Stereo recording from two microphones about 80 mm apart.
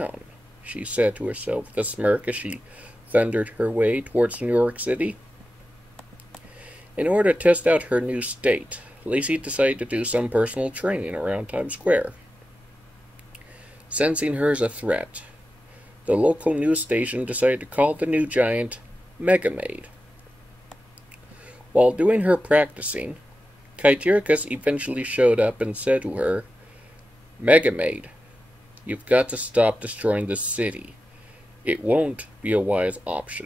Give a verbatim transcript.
she said to herself with a smirk as she thundered her way towards New York City. In order to test out her new state, Lacey decided to do some personal training around Times Square. Sensing her as a threat, the local news station decided to call the new giant Megamaid. While doing her practicing, Kytyricus eventually showed up and said to her, "Megamaid, you've got to stop destroying the city. It won't be a wise option."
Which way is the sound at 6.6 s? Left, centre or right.
Centre.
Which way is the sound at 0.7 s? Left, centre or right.
Centre.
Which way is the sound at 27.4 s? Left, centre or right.
Centre.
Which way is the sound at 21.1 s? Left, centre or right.
Centre.